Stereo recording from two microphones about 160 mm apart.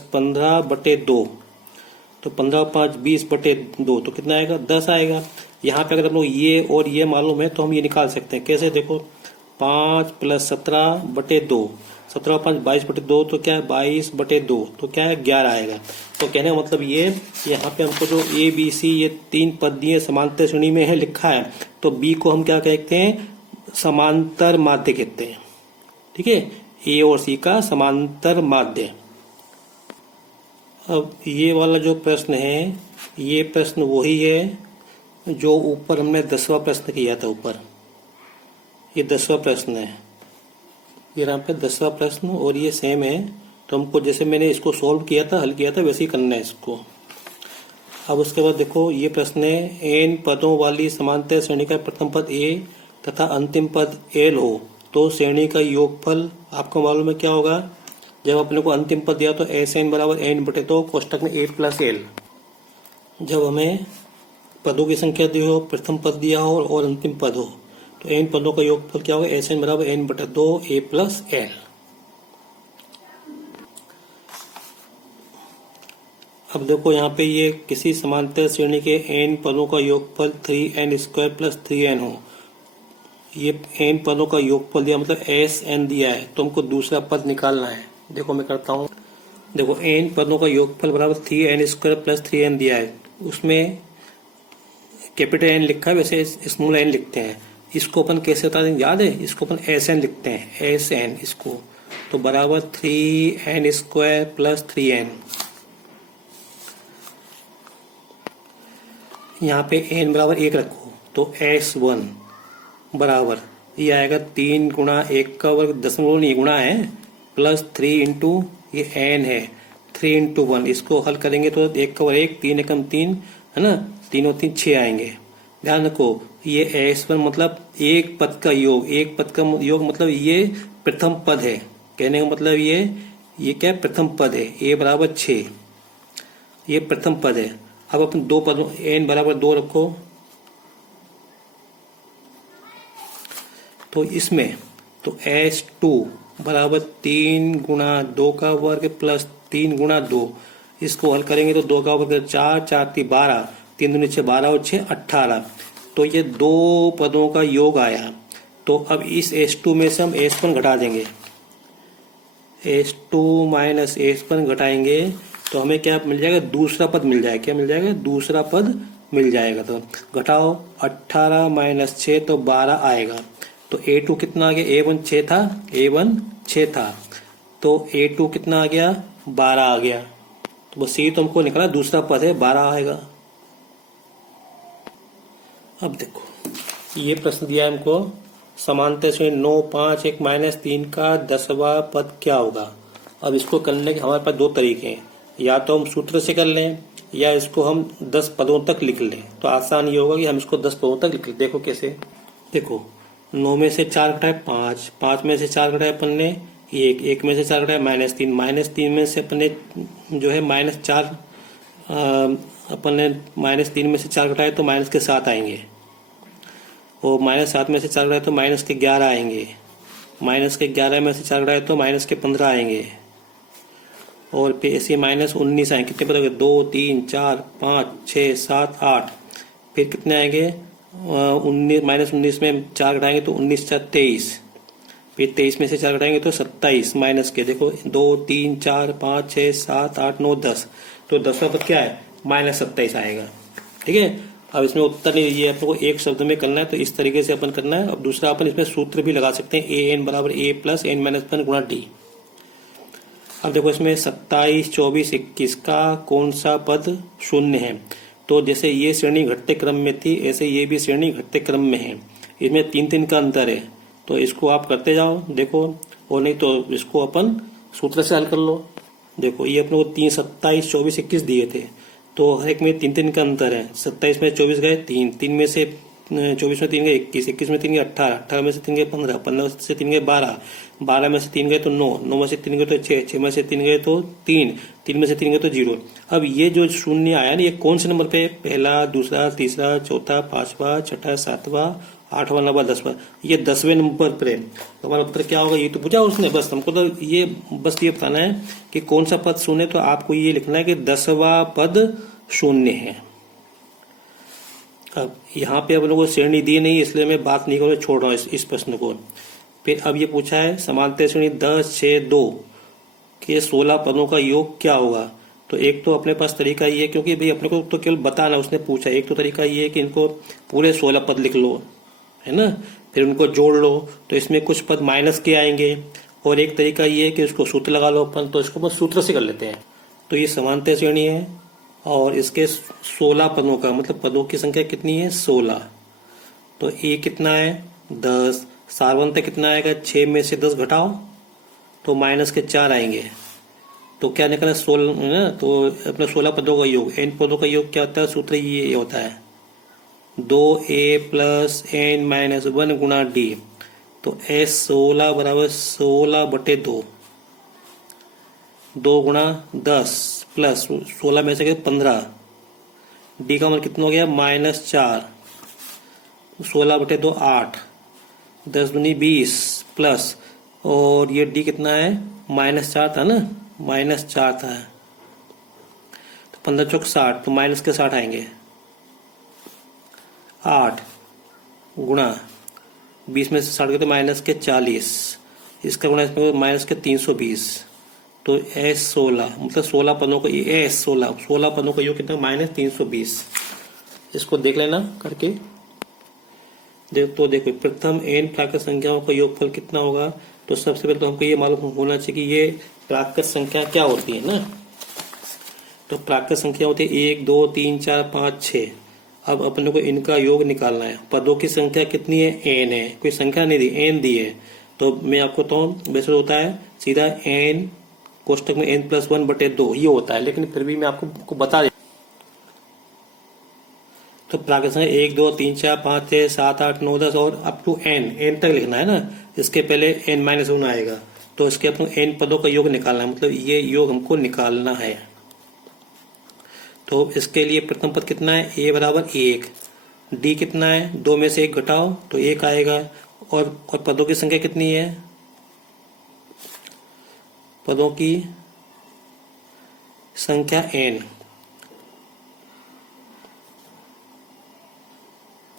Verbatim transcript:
पंद्रह बटे दो, तो पंद्रह पांच बीस बटे दो, तो कितना आएगा? दस आएगा। यहाँ पे अगर हम लोग ये और ये मालूम है तो हम ये निकाल सकते हैं। कैसे? देखो, पांच प्लस सत्रह बटे दो, सत्रह पांच बाईस बटे दो, तो क्या है? बाईस बटे दो, तो क्या है? ग्यारह आएगा। तो कहने का मतलब ये यहाँ पे हमको जो ए बी सी ये तीन पदीय समांतर श्रेणी में है लिखा है, तो बी को हम क्या कहते हैं? समांतर माध्य कहते हैं। ठीक है, ए और सी का समांतर माध्य। अब ये वाला जो प्रश्न है, ये प्रश्न वही है जो ऊपर हमने दसवां प्रश्न किया था। ऊपर ये दसवां प्रश्न है, ये यहाँ पे दसवां प्रश्न, और ये सेम है। तो हमको जैसे मैंने इसको सोल्व किया था, हल किया था, वैसे ही करना है इसको। अब उसके बाद देखो, ये प्रश्न है, एन पदों वाली समांतर श्रेणी का प्रथम पद ए तथा अंतिम पद एल हो तो श्रेणी का योगफल आपको मालूम है क्या होगा? जब अपने को अंतिम पद दिया तो एस एन बराबर एन बटे दो कोष्टक में ए प्लस एल। जब हमें पदों की संख्या दी हो, प्रथम पद दिया हो और अंतिम पद हो, तो एन पदों का योगफल क्या होगा? एस एन बराबर एन बटे दो ए प्लस एल। अब देखो यहाँ पे ये किसी समांतर श्रेणी के एन पदों का योगफल three N square plus three N हो, ये एन पदों का योगफल दिया मतलब एस एन दिया है, तो हमको दूसरा पद निकालना है। देखो मैं करता हूँ। देखो, एन पदों का योगफल बराबर three N square plus three N दिया है, उसमें कैपिटल एन लिखा है, वैसे स्मॉल एन लिखते हैं। इसको अपन कैसे बता देंगे? याद है? इसको अपन एस एन लिखते हैं, एस एन इसको, तो बराबर three N square plus three N. यहाँ पे एन बराबर एक रखो, तो एस वन बराबर ये आएगा तीन गुणा एक का वर्ग, दशमलव नहीं गुणा है, प्लस थ्री इंटू ये एन है, थ्री इंटू वन। इसको हल करेंगे तो एक का वर्ग एक, तीन एकम तीन है ना, तीन और तीन छह आएंगे। ध्यान रखो, ये एस वन मतलब एक पद का योग, एक पद का योग मतलब ये प्रथम पद है। कहने का मतलब ये ये क्या प्रथम पद है, ए बराबर छः, ये प्रथम पद है। अब अपन दो पदों एन बराबर दो रखो, तो इसमें तो एस टू बराबर तीन गुणा दो का वर्ग प्लस तीन गुणा दो, इसको हल करेंगे तो दो का वर्ग चार, चार तीन बारह, तीन दूनी छः, बारह और छः अट्ठारह, तो ये दो पदों का योग आया। तो अब इस एस टू में से हम एस वन घटा देंगे, S to minus S one घटाएंगे तो हमें क्या मिल जाएगा? दूसरा पद मिल जाएगा। क्या मिल जाएगा? दूसरा पद मिल जाएगा। तो घटाओ, अट्ठारह माइनस छः तो बारह आएगा। तो ए टू कितना आ गया? ए वन छः था, ए वन छः था, तो ए टू कितना आ गया? बारह आ गया। तो बस ये तो हमको निकला दूसरा पद है, बारह आएगा। अब देखो, ये प्रश्न दिया है हमको, समांतर श्रेणी नौ पांच एक माइनस तीन का दसवां पद क्या होगा? अब इसको करने के हमारे पास दो तरीके हैं, या तो हम सूत्र से कर लें या इसको हम दस पदों तक लिख लें। तो आसान ये होगा कि हम इसको दस पदों तक लिख लें। देखो कैसे, देखो नौ में से चार घटाए पाँच, पाँच में से चार घटाए अपन ने एक, एक में से चार घटाए माइनस तीन, माइनस तीन में से अपन ने जो है माइनस चार, अपन ने माइनस तीन में से चार घटाए तो माइनस के सात आएंगे, और माइनस सात में से चार घटाए तो माइनस के ग्यारह आएंगे, माइनस के ग्यारह में से चार घटाए तो माइनस के पंद्रह आएंगे, और फिर ऐसे माइनस उन्नीस आएंगे। कितने पद हो गए? दो तीन चार पाँच छः सात आठ, फिर कितने आएंगे? उन्नीस, माइनस उन्नीस में चार घटाएंगे तो उन्नीस चार तेईस, फिर तेईस में से चार घटाएंगे तो सत्ताईस माइनस के, देखो दो तीन चार पाँच छः सात आठ नौ दस, तो दसवां पद क्या है? माइनस सत्ताईस आएगा। ठीक है। अब इसमें उत्तर नहीं दिया है, अपने को एक शब्द में करना है तो इस तरीके से अपन करना है। अब दूसरा अपन इसमें सूत्र भी लगा सकते हैं, ए एन बराबर ए प्लस एन माइनस वन गुणा डी। अब देखो इसमें सत्ताईस चौबीस इक्कीस का कौन सा पद शून्य है, तो जैसे ये श्रेणी घटते क्रम में थी ऐसे ये भी श्रेणी घटते क्रम में है, इसमें तीन तीन का अंतर है, तो इसको आप करते जाओ देखो, और नहीं तो इसको अपन सूत्र से हल कर लो। देखो ये अपने को तीन सत्ताईस चौबीस इक्कीस दिए थे, तो हर एक में तीन तीन का अंतर है। सत्ताईस में चौबीस गए तीन, तीन में से चौबीस में तीन गए इक्कीस, इक्कीस में तीन गए अट्ठारह, अट्ठारह में से तीन गए पंद्रह, पंद्रह से तीन गए बारह, बारह में से तीन गए तो नौ, नौ में से तीन गए तो छह, छह में से तीन गए तो तीन, तीन में से तीन गए तो जीरो। अब ये जो शून्य आया ना ये कौन से नंबर पे, पहला दूसरा तीसरा चौथा पांचवा छठा सातवां आठवां नौवां दसवां, ये दसवें नंबर पर है। तो हमारा उत्तर क्या होगा, ये तो पूछा उसने, बस हमको तो ये बस ये बताना है कि कौन सा पद शून्य है, तो आपको ये लिखना है कि दसवां पद शून्य है। अब यहाँ पे अपन को श्रेणी दी नहीं इसलिए मैं बात नहीं करूँ, छोड़ रहा हूँ इस, इस प्रश्न को। फिर अब ये पूछा है समांतर श्रेणी दस छह दो के सोलह पदों का योग क्या होगा। तो एक तो अपने पास तरीका ये है, क्योंकि भाई अपने को तो केवल बताना उसने पूछा, एक तो तरीका ये है कि इनको पूरे सोलह पद लिख लो, है ना, फिर उनको जोड़ लो तो इसमें कुछ पद माइनस के आएंगे, और एक तरीका ये है कि उसको सूत्र लगा लो अपन, तो इसको बस सूत्र से कर लेते हैं। तो ये समांतर श्रेणी है और इसके सोलह पदों का मतलब पदों की संख्या कितनी है, सोलह। तो ए कितना है दस, सारवंत कितना आएगा, छह में से दस घटाओ तो माइनस के चार आएंगे, तो क्या निकला सोलह है ना। तो अपने सोलह पदों का योग, एन पदों का योग क्या होता है, सूत्र ये होता है दो ए प्लस एन माइनस वन गुणा डी। तो एस सोलह बराबर सोलह बटे दो, दो गुणा दस प्लस सोलह में से पंद्रह, डी का मान कितना हो गया माइनस चार, सोलह बटे दो आठ, दस दूनी बीस प्लस, और ये डी कितना है माइनस चार था ना, माइनस चार था, तो पंद्रह चौक साठ, तो माइनस के साठ आएंगे, आठ गुणा बीस में से साठ गए तो माइनस के चालीस, इसका गुणा इसमें माइनस के तीन सौ बीस। तो एस सोलह मतलब सोलह पदों का, ये एस सोलह सोलह पदों का योग कितना माइनस तीन सौ बीस। इसको देख लेना करके देख, तो देखो प्रथम एन प्राकृत संख्याओं का योगफल कितना होगा। तो सबसे पहले तो हमको ये मालूम होना चाहिए कि ये प्राकृत संख्या क्या होती है ना। तो प्राकृत संख्या होती है एक दो तीन चार पाँच छः। अब अपने को इनका योग निकालना है। पदों की संख्या कितनी है, एन है, कोई संख्या नहीं दी, एन दी है। तो मैं आपको तो वैसे होता है सीधा एन कोष्टक में एन प्लस वन बटे दो ये होता है, लेकिन फिर भी मैं आपको को बता दे। तो प्राकृत संख्या एक दो तीन चार पाँच छः सात आठ नौ दस और अप टू एन, एन तक लिखना है ना। इसके पहले एन माइनस वन आएगा, तो इसके अपन एन पदों का योग निकालना है, मतलब ये योग हमको निकालना है। तो इसके लिए प्रथम पद कितना है, ए बराबर एक, डी कितना है, दो में से एक घटाओ तो एक आएगा, और, और पदों की संख्या कितनी है, पदों की संख्या एन।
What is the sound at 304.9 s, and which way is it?
Speech, 55° right (ahead or behind).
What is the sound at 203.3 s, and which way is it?
Speech, 55° right (ahead or behind).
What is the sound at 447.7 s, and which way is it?
Speech, 65° right (ahead or behind).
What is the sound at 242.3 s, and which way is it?
Speech, 65° right (ahead or behind).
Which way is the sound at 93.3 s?
85° right.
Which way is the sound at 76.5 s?
45° right (ahead or behind).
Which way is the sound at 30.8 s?
45° right (ahead or behind).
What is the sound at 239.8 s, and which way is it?
Speech, 60° right (ahead or behind).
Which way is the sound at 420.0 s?
35° right (ahead or behind).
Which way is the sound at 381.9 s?
70° right (ahead or behind).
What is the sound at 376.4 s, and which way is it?
Speech, 70° right (ahead or behind).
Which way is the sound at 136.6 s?
75° right (ahead or behind).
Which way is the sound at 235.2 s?
60° right (ahead or behind).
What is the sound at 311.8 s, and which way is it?
Speech, 60° right (ahead or behind).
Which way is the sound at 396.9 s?
75° right (ahead or behind).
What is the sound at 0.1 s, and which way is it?
Speech, 50° right (ahead or behind).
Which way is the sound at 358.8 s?
75° right (ahead or behind).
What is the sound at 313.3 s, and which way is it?
Speech, 60° right (ahead or behind).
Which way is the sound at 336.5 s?
70° right (ahead or behind).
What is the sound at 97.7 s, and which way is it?
Speech, 80° right.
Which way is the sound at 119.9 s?
65° right (ahead or behind).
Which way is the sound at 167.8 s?
75° right (ahead or behind).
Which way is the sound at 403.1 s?
40° right (ahead or behind).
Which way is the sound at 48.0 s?
45° right (ahead or behind).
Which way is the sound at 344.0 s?
75° right (ahead or behind).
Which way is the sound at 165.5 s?
45° right (ahead or behind).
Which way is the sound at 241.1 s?
85° right.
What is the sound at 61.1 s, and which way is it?
Speech, 20° right (ahead or behind).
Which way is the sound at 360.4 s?
70° right (ahead or behind).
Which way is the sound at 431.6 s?
65° right (ahead or behind).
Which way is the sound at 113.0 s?
70° right (ahead or behind).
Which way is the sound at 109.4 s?
70° right (ahead or behind).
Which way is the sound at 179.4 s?
50° right (ahead or behind).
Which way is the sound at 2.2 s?
50° right (ahead or behind).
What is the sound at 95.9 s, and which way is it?
Speech, 65° right (ahead or behind).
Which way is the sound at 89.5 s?
65° right (ahead or behind).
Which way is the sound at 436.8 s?
75° right (ahead or behind).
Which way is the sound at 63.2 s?
40° right (ahead or behind).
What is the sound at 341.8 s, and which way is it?
Speech, 70° right (ahead or behind).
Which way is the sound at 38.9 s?
50° right (ahead or behind).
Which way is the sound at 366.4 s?
80° right.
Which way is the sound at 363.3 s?
70° right (ahead or behind).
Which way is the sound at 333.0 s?
75° right (ahead or behind).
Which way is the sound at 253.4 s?
55° right (ahead or behind).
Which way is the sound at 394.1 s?
30° right (ahead or behind).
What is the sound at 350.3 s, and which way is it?
Mantra, 75° right (ahead or behind).